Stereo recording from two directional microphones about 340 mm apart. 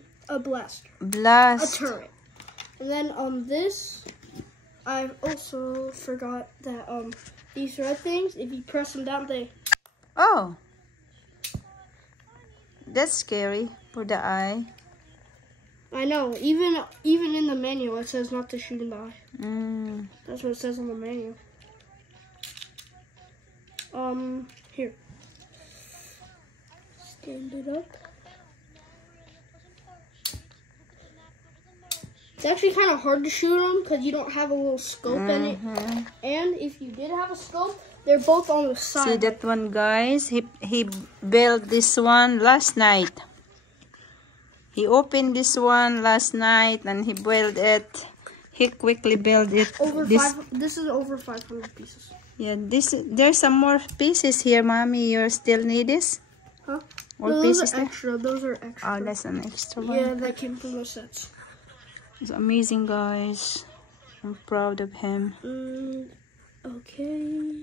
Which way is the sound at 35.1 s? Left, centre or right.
Centre.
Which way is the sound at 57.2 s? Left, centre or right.
Centre.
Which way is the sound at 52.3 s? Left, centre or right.
Centre.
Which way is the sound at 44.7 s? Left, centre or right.
Centre.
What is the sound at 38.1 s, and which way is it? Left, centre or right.
Speech, centre.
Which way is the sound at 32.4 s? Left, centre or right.
Centre.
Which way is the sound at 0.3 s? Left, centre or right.
Centre.